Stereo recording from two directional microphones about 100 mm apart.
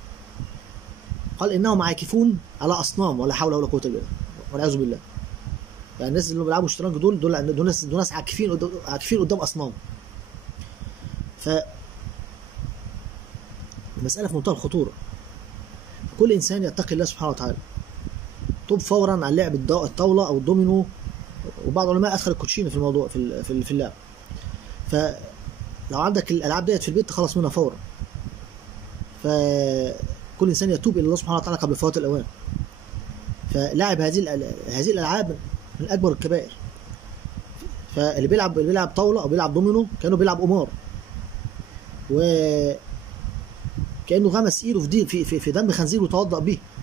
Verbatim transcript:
قال انهم عاكفون على اصنام ولا حول ولا قوه الا بالله والعياذ بالله. يعني الناس اللي بيلعبوا الشطرنج دول دول دول ناس دول ناس عاكفين قدام عاكفين قدام اصنام. ف المساله في منتهى الخطوره. كل انسان يتقي الله سبحانه وتعالى. توب فورا عن لعب الطاوله او الدومينو، وبعض العلماء ادخل الكوتشينه في الموضوع في في اللعب. فلو عندك الالعاب ديت في البيت تخلص منها فورا. فكل انسان يتوب الى الله سبحانه وتعالى قبل فوات الاوان. فلعب هذه هذه الالعاب من اكبر الكبائر. فاللي بيلعب اللي بيلعب طاوله او بيلعب دومينو كانه بيلعب قمار، و كانه غمس ايده في في في دم خنزير وتوضأ به.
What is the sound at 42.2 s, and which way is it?
A man's voice, 15° right (ahead or behind).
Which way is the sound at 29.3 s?
15° right (ahead or behind).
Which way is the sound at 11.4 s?
20° right (ahead or behind).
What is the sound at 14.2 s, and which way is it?
A man's voice, 15° right (ahead or behind).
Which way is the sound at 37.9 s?
15° right (ahead or behind).